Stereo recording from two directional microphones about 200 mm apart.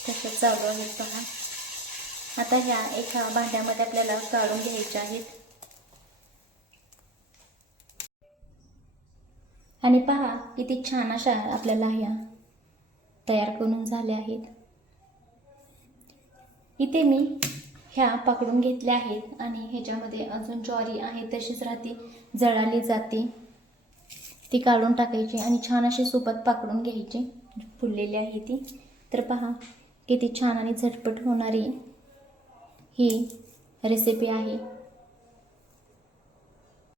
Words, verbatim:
कशा चालू आहेत पहा. आता ह्या एका भांड्यामध्ये आपल्याला काढून घ्यायच्या आहेत. आणि पहा किती छान अशा आपल्याला ह्या तयार करून झाल्या आहेत. इथे मी ह्या पकडून घेतल्या आहेत आणि ह्याच्यामध्ये अजून ज्वारी आहे तशीच राहते, जळाली जाते, ती काढून टाकायची आणि छान अशी सोबत पकडून घ्यायची. फुललेली आहे ती. तर पहा किती छान आणि झटपट होणारी ही रेसिपी आहे.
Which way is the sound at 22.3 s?
25° right (ahead or behind).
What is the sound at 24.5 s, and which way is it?
A woman's voice, 25° right (ahead or behind).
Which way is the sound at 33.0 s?
30° right (ahead or behind).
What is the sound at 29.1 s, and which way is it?
A woman's voice, 35° right (ahead or behind).